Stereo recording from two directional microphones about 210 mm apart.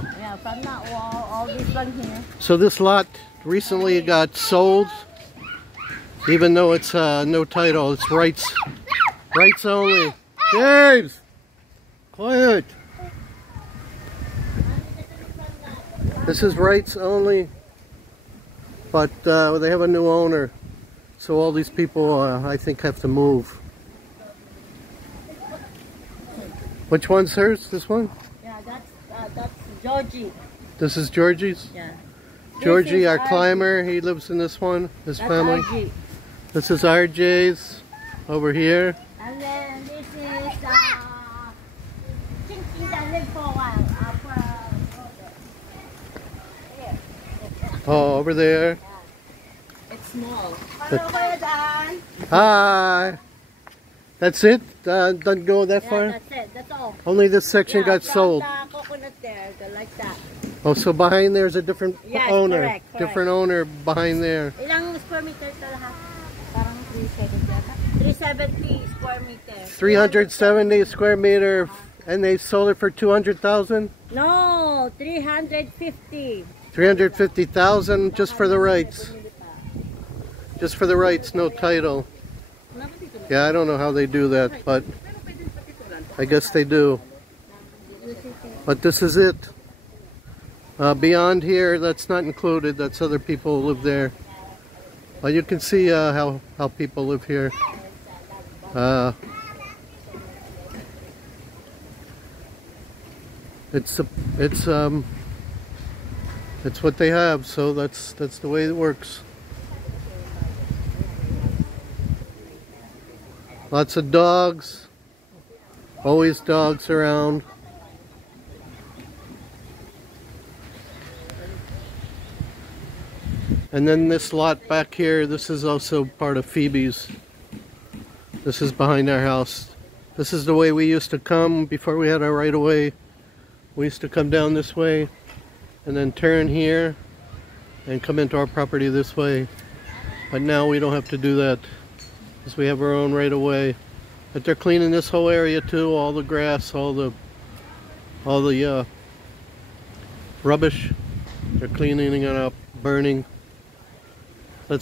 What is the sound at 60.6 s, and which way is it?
Speech, 10° right (ahead or behind).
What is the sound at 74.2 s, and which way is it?
Speech, 45° left (ahead or behind).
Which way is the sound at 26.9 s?
5° right (ahead or behind).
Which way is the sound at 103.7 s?
10° right (ahead or behind).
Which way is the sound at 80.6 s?
Centre (ahead or behind).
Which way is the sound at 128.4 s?
5° left (ahead or behind).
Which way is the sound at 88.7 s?
10° right (ahead or behind).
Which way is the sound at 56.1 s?
55° right (ahead or behind).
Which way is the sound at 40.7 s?
40° right (ahead or behind).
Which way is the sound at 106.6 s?
Centre (ahead or behind).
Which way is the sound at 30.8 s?
5° right (ahead or behind).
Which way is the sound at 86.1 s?
10° right (ahead or behind).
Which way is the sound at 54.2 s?
5° right (ahead or behind).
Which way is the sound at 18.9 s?
15° right (ahead or behind).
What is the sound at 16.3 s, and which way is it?
Speech, 10° right (ahead or behind).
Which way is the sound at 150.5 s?
Centre (ahead or behind).